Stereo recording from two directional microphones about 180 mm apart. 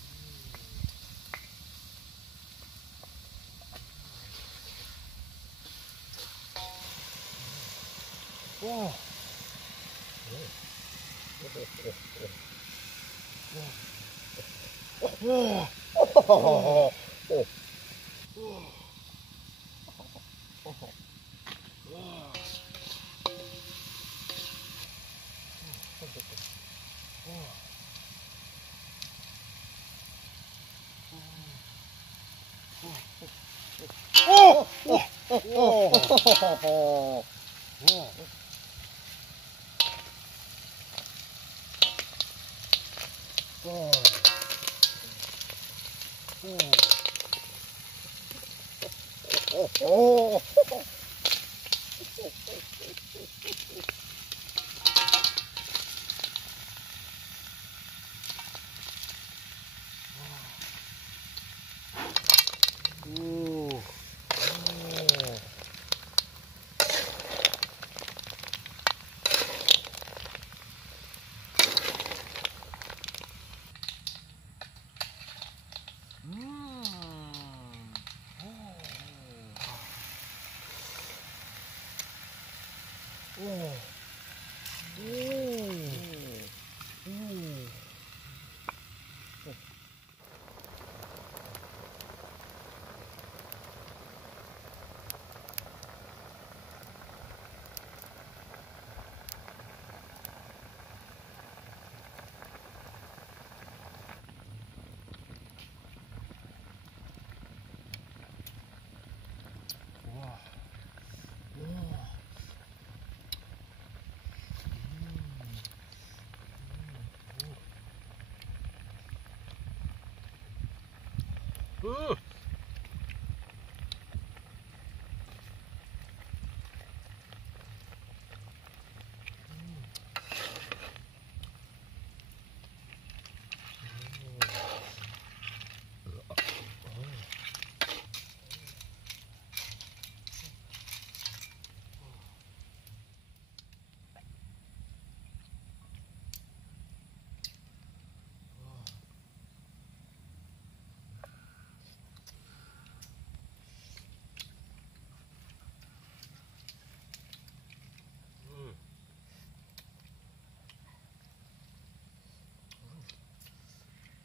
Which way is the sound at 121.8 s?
Centre (ahead or behind).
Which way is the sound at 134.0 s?
25° right (ahead or behind).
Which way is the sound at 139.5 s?
Centre (ahead or behind).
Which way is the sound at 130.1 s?
5° right (ahead or behind).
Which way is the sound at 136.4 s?
35° right (ahead or behind).